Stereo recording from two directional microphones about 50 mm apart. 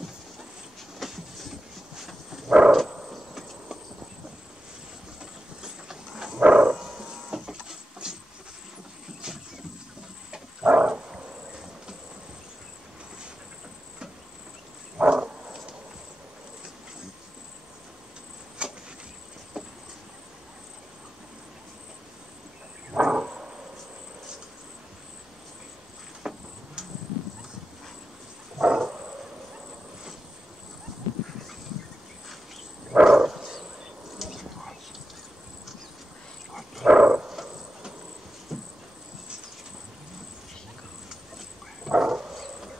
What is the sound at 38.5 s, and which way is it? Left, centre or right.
Insect, centre.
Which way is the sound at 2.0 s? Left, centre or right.
Centre.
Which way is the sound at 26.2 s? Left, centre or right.
Centre.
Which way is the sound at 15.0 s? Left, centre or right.
Centre.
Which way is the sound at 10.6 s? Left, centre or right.
Right.